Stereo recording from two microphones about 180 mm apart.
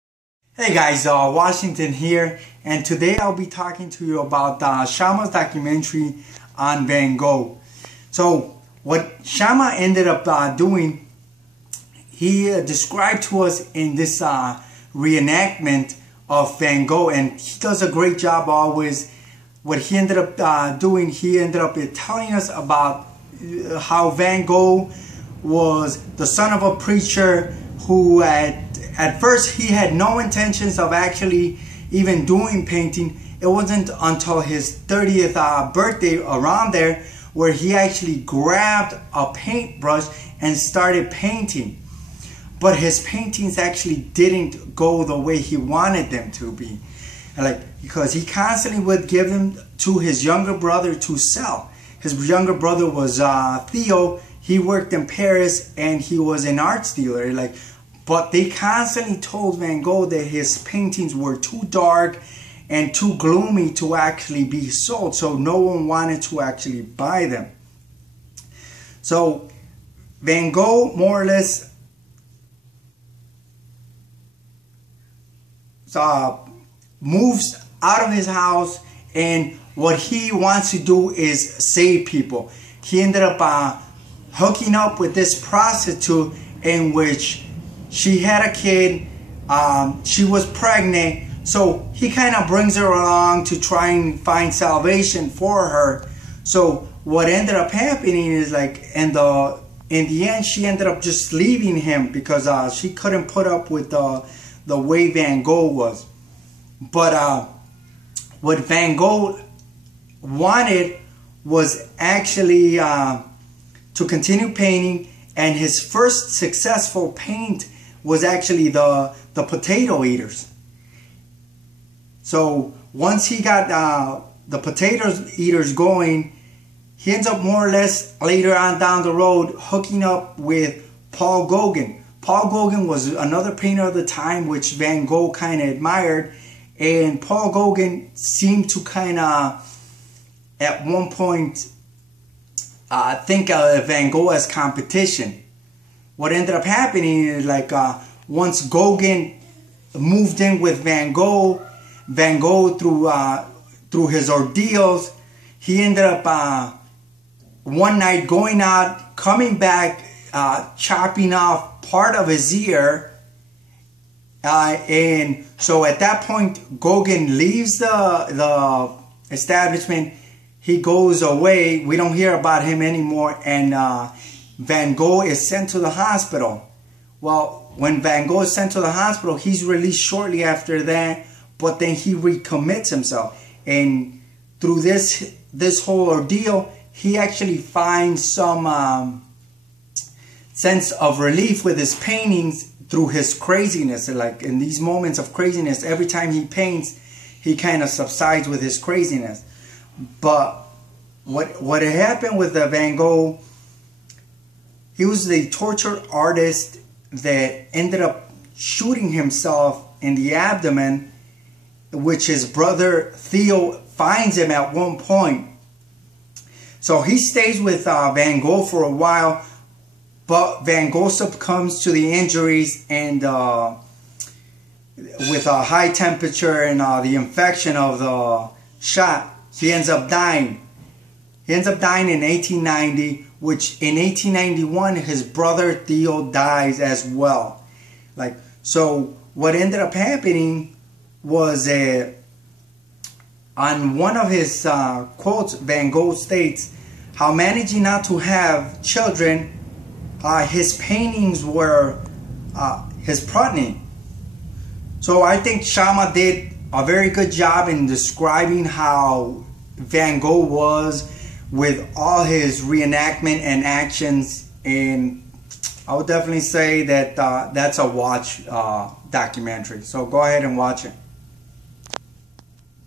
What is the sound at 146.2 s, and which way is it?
Speech, centre (ahead or behind).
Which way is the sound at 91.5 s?
Centre (ahead or behind).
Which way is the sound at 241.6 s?
5° left (ahead or behind).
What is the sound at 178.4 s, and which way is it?
Speech, 5° left (ahead or behind).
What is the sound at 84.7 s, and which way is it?
Speech, centre (ahead or behind).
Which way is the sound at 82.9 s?
Centre (ahead or behind).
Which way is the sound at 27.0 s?
Centre (ahead or behind).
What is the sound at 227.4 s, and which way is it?
Speech, 5° left (ahead or behind).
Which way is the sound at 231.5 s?
5° left (ahead or behind).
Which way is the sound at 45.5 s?
Centre (ahead or behind).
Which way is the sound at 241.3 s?
20° left (ahead or behind).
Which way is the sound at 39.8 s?
Centre (ahead or behind).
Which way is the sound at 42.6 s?
Centre (ahead or behind).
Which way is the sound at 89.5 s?
Centre (ahead or behind).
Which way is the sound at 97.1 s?
5° left (ahead or behind).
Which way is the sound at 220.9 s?
20° left (ahead or behind).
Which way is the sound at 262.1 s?
Centre (ahead or behind).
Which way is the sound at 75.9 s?
Centre (ahead or behind).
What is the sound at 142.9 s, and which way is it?
Speech, centre (ahead or behind).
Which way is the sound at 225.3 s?
5° left (ahead or behind).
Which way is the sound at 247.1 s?
5° left (ahead or behind).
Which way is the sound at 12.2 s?
Centre (ahead or behind).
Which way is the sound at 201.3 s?
5° left (ahead or behind).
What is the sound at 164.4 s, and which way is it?
Speech, 5° left (ahead or behind).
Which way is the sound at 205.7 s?
5° left (ahead or behind).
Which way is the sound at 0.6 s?
Centre (ahead or behind).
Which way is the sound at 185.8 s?
5° left (ahead or behind).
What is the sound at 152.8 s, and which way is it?
Speech, 5° left (ahead or behind).